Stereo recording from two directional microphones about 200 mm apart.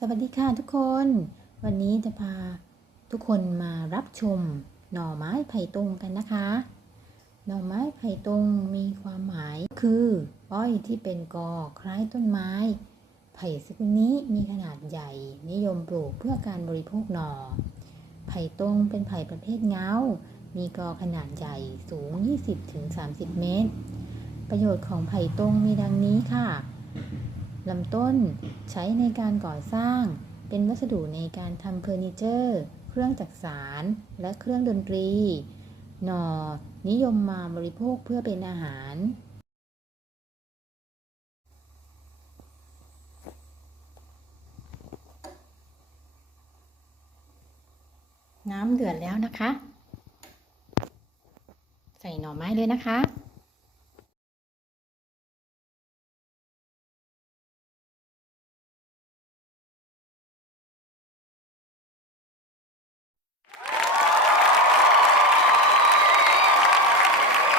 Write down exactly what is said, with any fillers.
สวัสดีค่ะทุกคนวันนี้จะพาทุกคนมารับชมหน่อไม้ไผ่ตุงกันนะคะหน่อไม้ไผ่ตุงมีความหมายคืออ้อยที่เป็นกอคล้ายต้นไม้ไผ่ชนิดนี้มีขนาดใหญ่นิยมปลูกเพื่อการบริโภคหน่อไผ่ตุงเป็นไผ่ประเภทเงามีกอขนาดใหญ่สูง ยี่สิบถึงสามสิบ เมตรประโยชน์ของไผ่ตุงมีดังนี้ค่ะลำต้นใช้ในการก่อสร้างเป็นวัสดุในการทำเฟอร์นิเจอร์เครื่องจักสานและเครื่องดนตรีหน่อนิยมมาบริโภคเพื่อเป็นอาหารน้ำเดือดแล้วนะคะใส่หน่อไม้เลยนะคะ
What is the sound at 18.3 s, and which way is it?
A woman's voice, 15° right (ahead or behind).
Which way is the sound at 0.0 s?
15° right (ahead or behind).